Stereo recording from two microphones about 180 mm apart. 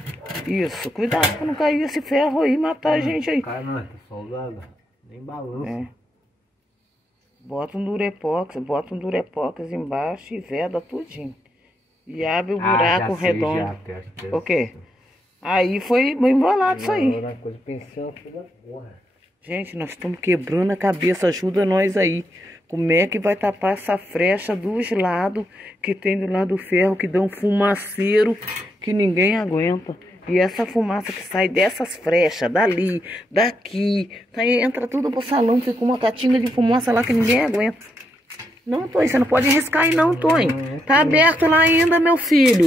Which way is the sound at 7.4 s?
5° right (ahead or behind).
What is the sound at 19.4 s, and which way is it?
Speech, 10° right (ahead or behind).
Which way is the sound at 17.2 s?
40° left (ahead or behind).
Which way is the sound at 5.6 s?
5° right (ahead or behind).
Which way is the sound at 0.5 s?
Centre (ahead or behind).